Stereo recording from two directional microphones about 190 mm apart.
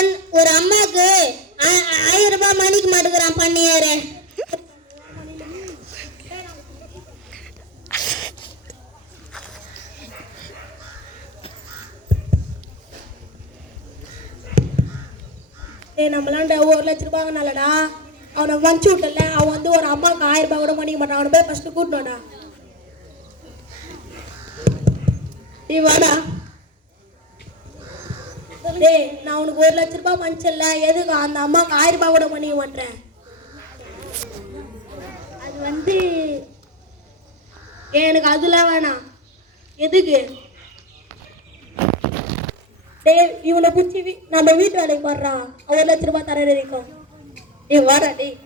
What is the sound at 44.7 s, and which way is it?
A woman's voice, 45° right (ahead or behind).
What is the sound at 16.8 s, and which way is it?
Speech, 50° right (ahead or behind).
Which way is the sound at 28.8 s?
30° right (ahead or behind).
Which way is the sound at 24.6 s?
45° right (ahead or behind).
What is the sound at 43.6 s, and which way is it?
A woman's voice, 30° right (ahead or behind).